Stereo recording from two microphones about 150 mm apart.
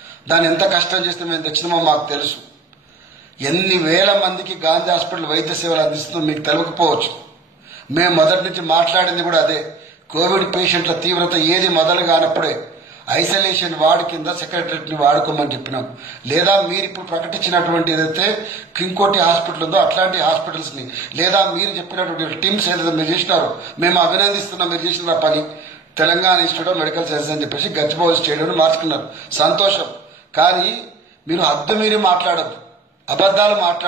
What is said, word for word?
దాన్ని ఎంత కష్టం చేస్తే మేము తెచ్చినామో మాకు తెలుసు. ఎన్ని వేల మందికి గాంధీ హాస్పిటల్ వైద్య సేవలు అందిస్తుందో మీకు తెలియకపోవచ్చు. మేము మొదటి నుంచి మాట్లాడింది కూడా అదే. కోవిడ్ పేషెంట్ల తీవ్రత ఏది మొదలు కానప్పుడే ఐసోలేషన్ వార్డు కింద సెక్రటరీని వాడుకోమని చెప్పినాం. లేదా మీరు ఇప్పుడు ప్రకటించినటువంటి ఏదైతే కింగ్కోటి హాస్పిటల్ ఉందో అట్లాంటి హాస్పిటల్స్ ని, లేదా మీరు చెప్పినటువంటి టీమ్స్ ఏదైతే మీరు చేసినారో మేము అభినందిస్తున్నాం. మీరు చేసిన పని Telangana institute of medical science అని చెప్పేసి గచ్చిబౌలి స్టేడియం మార్చుకున్నారు, సంతోషం. కానీ మీరు హద్దు మీరి మాట్లాడద్దు, అబద్దాలు మాట్లాడ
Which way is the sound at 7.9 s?
20° right (ahead or behind).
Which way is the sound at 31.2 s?
15° right (ahead or behind).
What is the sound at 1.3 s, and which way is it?
A man's voice, 15° right (ahead or behind).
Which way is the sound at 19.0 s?
15° right (ahead or behind).